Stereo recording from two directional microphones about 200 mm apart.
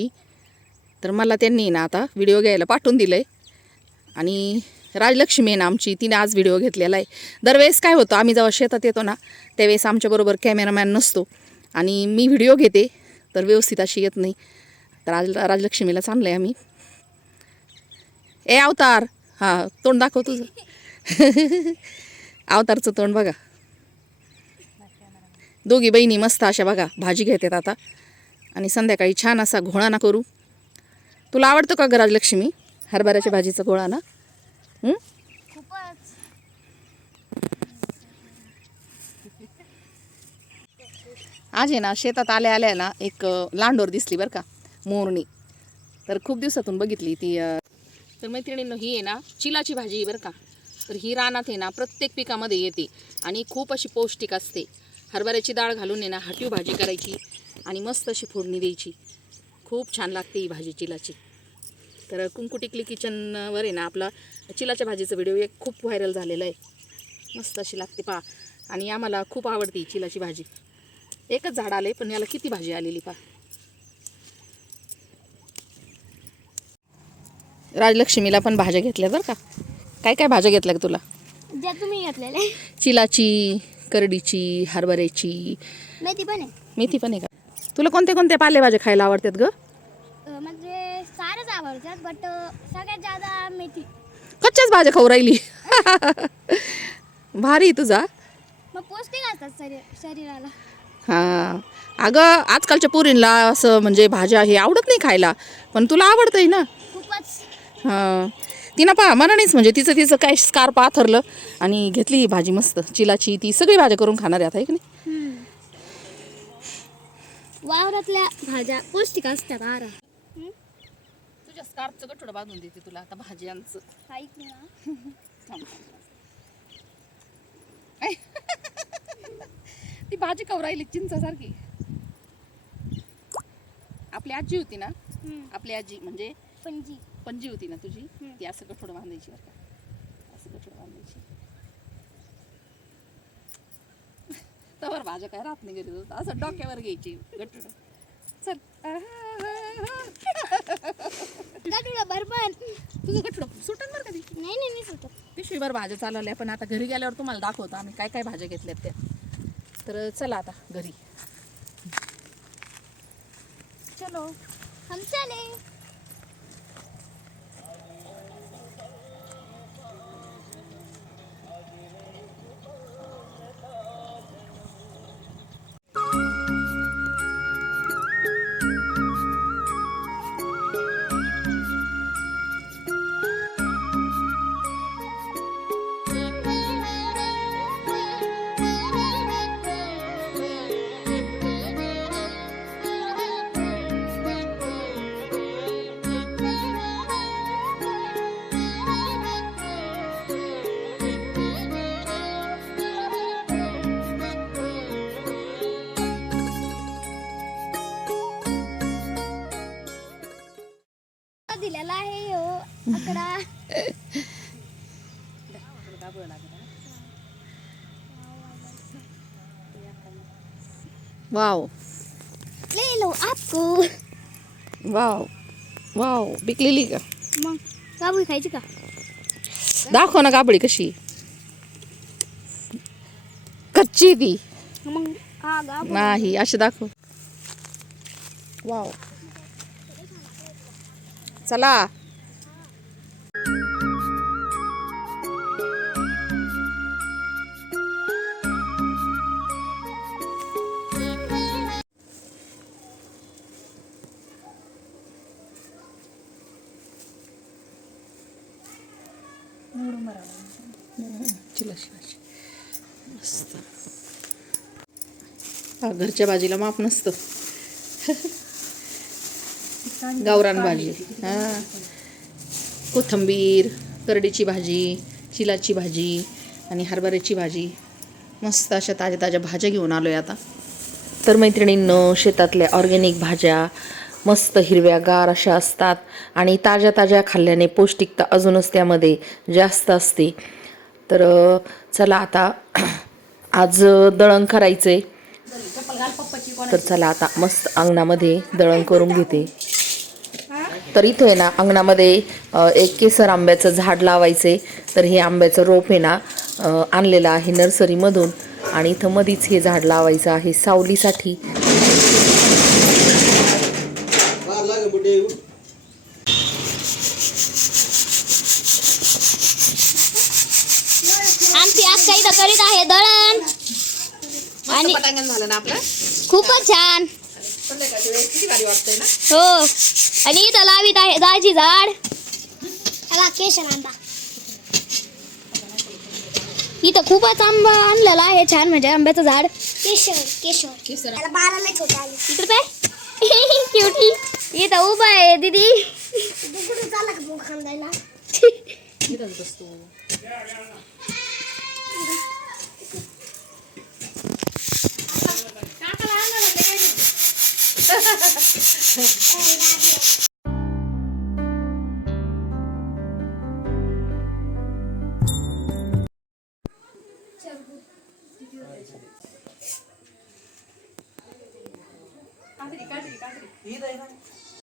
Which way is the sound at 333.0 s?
35° right (ahead or behind).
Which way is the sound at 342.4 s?
5° left (ahead or behind).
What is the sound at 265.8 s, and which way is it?
Speech, 5° right (ahead or behind).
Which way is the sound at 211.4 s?
Centre (ahead or behind).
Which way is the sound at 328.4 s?
40° right (ahead or behind).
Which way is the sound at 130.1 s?
Centre (ahead or behind).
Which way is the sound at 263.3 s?
Centre (ahead or behind).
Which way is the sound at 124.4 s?
35° left (ahead or behind).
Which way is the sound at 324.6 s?
Centre (ahead or behind).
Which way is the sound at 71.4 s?
5° left (ahead or behind).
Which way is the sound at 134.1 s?
5° left (ahead or behind).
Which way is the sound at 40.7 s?
40° right (ahead or behind).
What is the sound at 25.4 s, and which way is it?
Speech, centre (ahead or behind).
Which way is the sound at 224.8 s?
10° right (ahead or behind).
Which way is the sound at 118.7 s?
60° right (ahead or behind).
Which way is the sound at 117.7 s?
30° right (ahead or behind).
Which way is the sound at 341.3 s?
10° right (ahead or behind).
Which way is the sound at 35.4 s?
Centre (ahead or behind).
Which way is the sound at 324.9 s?
25° left (ahead or behind).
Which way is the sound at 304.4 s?
10° right (ahead or behind).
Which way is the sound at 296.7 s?
15° right (ahead or behind).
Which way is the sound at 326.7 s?
Centre (ahead or behind).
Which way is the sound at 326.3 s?
20° left (ahead or behind).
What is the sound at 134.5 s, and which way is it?
Speech, centre (ahead or behind).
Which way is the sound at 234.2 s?
5° right (ahead or behind).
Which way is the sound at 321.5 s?
Centre (ahead or behind).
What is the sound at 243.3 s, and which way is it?
Music, centre (ahead or behind).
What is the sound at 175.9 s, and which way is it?
Music, centre (ahead or behind).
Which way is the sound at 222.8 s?
10° left (ahead or behind).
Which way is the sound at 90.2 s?
5° right (ahead or behind).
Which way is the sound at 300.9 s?
15° right (ahead or behind).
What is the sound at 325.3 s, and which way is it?
Chopping, 10° left (ahead or behind).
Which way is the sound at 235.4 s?
10° left (ahead or behind).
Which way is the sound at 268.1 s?
Centre (ahead or behind).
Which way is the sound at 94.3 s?
5° left (ahead or behind).